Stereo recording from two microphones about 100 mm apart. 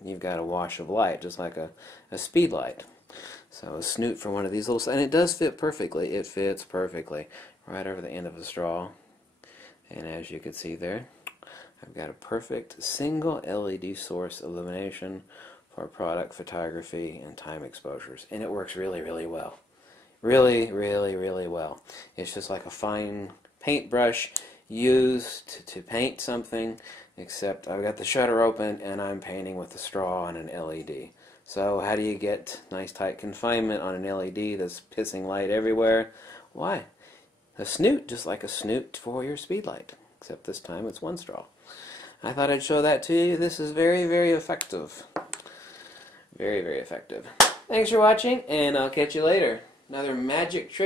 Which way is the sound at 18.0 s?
20° left (ahead or behind).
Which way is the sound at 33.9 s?
25° left (ahead or behind).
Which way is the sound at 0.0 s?
30° left (ahead or behind).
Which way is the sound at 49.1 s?
45° left (ahead or behind).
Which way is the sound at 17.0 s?
35° left (ahead or behind).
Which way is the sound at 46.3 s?
15° left (ahead or behind).